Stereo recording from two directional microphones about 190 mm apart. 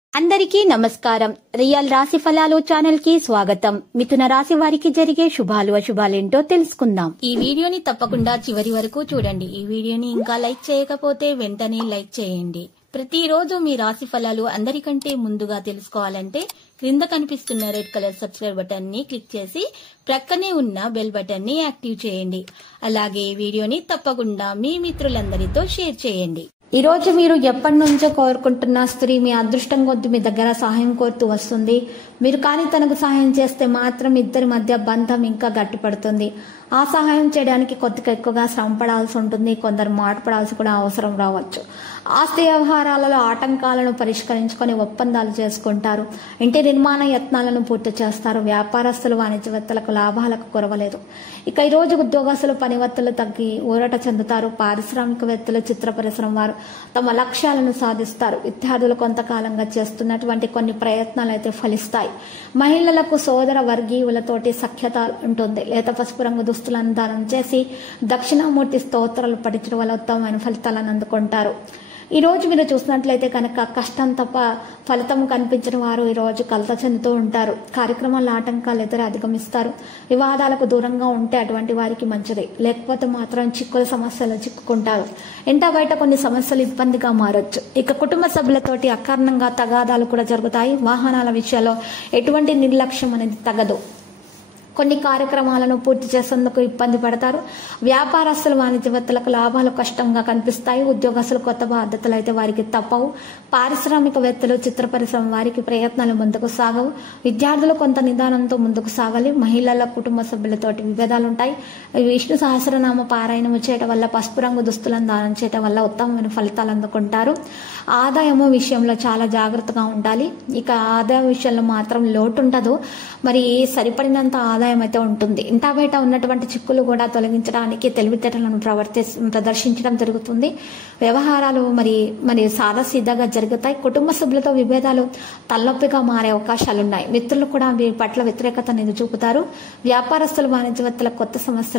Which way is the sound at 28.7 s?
45° left (ahead or behind).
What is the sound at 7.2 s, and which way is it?
Speech, 25° left (ahead or behind).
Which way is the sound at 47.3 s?
45° left (ahead or behind).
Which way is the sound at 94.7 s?
45° left (ahead or behind).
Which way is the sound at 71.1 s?
40° left (ahead or behind).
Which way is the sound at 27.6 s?
30° right (ahead or behind).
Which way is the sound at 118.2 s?
45° left (ahead or behind).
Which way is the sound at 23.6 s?
30° left (ahead or behind).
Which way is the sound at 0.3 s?
Centre (ahead or behind).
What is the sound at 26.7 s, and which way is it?
A woman's voice, 10° left (ahead or behind).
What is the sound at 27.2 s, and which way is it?
A woman's voice, 5° right (ahead or behind).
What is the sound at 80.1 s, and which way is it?
A woman's voice, 35° left (ahead or behind).